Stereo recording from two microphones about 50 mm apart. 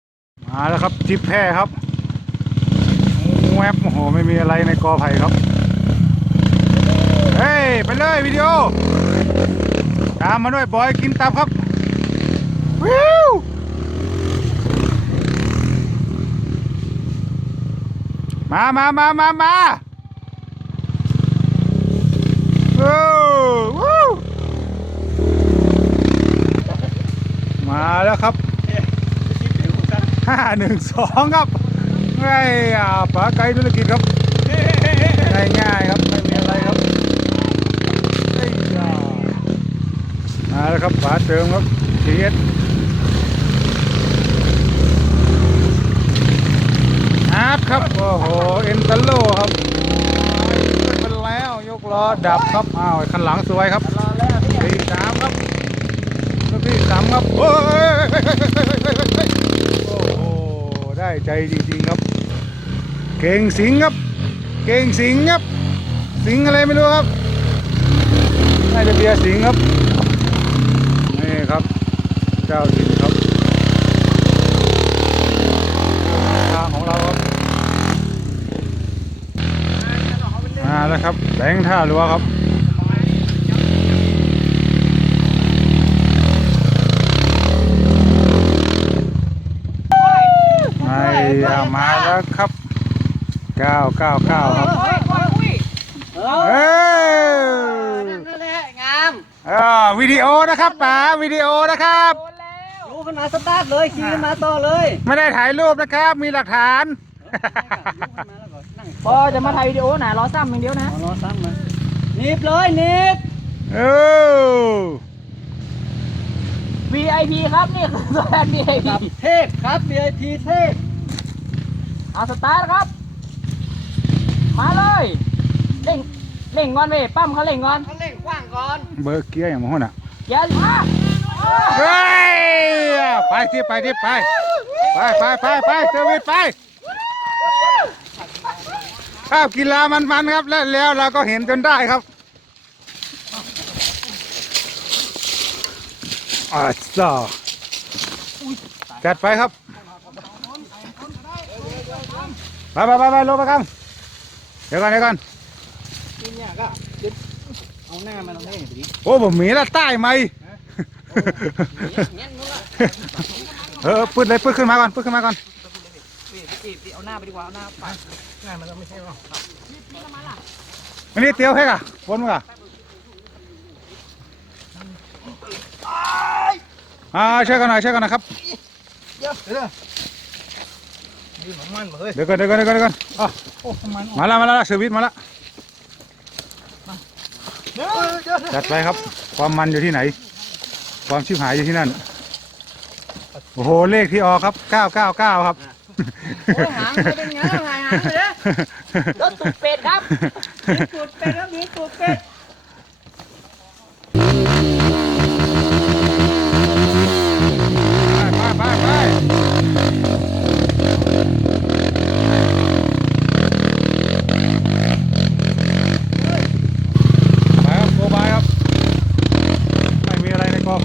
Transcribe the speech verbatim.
มาแล้วครับทริปแพร่ครับแวบโอ้โหไม่มีอะไรในกอไผ่ครับเฮ้ยไปเลยวิดีโอตามมาด้วยบอยกินตับครับวิวมามามามามาโอ้วู้มาแล้วครับห้าหนึ่งสองครับไอ้ปลาไก่ธุรกิจครับง่ายๆครับไม่มีอะไรครับมาแล้วครับปลาเติมครับเทียดอาร์ตครับโอ้โหเอ็นตัลโลครับเป็นแล้วยกล้อดับครับอ้าวคันหลังสวยครับที่สามครับที่สามครับโอ้โหได้ใจจริงๆครับเก่งสิงครับเก่งสิงครับสิงอะไรไม่รู้ครับน่าจะเบียร์สิงครับนี่ครับเจ้าสิงครับทางของเราครับมาแล้วครับแบงค์ท่ารั้วครับมาแล้วครับเก้าเก้าเก้าครับเฮ้ยนั่นแหละงามอ่าวิดีโอนะครับป๋าวิดีโอนะครับรู้ขึ้นมาสตาร์ทเลยขี่ขึ้นมาต่อเลยไม่ได้ถ่ายรูปนะครับมีหลักฐานพอจะมาถ่ายวิดีโอหน่ะล้อซ้ำอย่างเดียวนะล้อซ้ำเลยนิบเลยนิบเออ วี ไอ พี ครับนี่คือตัวแทน วี ไอ พี เทพครับ วี ไอ พี เทพเอาสตาร์ทครับมาเลยเล่งเล่งก่อนเว้ยปั้มเขาเล่งก่อนเขาเล่งกว้างก่อนเบอร์เกียร์อย่างมั้งน่ะเกียร์มาเฮ้ยไปที่ไปที่ไปไปไปไปไปเซอร์วิสไปข้าวกีฬามันๆครับแล้วแล้วเราก็เห็นจนได้ครับอ่าจ้าจัดไปครับไปไปไปไปลงไปกันเดี๋ยวก่อนเดี๋ยวก่อนเนี่ยก็เอาหน้ามาตรงนี้ดิโอ้ผมมีละใต้ไหมเออปืนเลยปืนขึ้นมาก่อนปืนขึ้นมาก่อนเอาหน้าไปดีกว่าเอาหน้าไปหน้ามันไม่ใช่หรออันนี้เตี้ยวให้ก่ะวนมั้งก่ะอ่าช่วยกันหน่อยช่วยกันนะครับเดี๋ยวเดี๋ยวเดี๋ยวก่อนเดี๋ยวก่อนเดี๋ยวก่อนเดี๋ยวก่อนอ๋อมาแล้วมาแล้วเซอร์วิสมาแล้วจัดไปครับความมันอยู่ที่ไหนความชิบหายอยู่ที่นั่นโอ้โหเลขที่ออกครับเก้าเก้าเก้าครับโอ้หางเป็นไงหางหางเลยรถตูดเป็ดครับตูดเป็ดแล้วมีตูดเป็ดไปไปไป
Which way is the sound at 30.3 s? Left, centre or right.
Left.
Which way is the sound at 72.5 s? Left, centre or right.
Centre.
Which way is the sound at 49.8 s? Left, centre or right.
Right.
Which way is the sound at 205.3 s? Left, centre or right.
Right.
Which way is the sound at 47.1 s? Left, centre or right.
Centre.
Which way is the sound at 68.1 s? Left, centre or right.
Right.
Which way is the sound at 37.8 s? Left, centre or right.
Left.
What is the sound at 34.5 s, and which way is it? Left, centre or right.
Vehicle, left.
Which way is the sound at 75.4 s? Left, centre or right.
Right.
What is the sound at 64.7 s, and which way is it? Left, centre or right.
Speech, left.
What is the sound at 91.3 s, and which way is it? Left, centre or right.
Speech, left.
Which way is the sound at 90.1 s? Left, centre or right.
Left.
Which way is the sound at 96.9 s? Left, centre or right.
Left.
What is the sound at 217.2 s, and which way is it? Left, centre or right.
Vehicle, centre.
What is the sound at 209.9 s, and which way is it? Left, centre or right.
Vehicle, right.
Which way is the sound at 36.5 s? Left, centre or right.
Centre.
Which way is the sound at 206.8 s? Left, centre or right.
Right.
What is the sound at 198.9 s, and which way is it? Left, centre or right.
Speech, centre.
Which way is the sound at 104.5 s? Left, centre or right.
Left.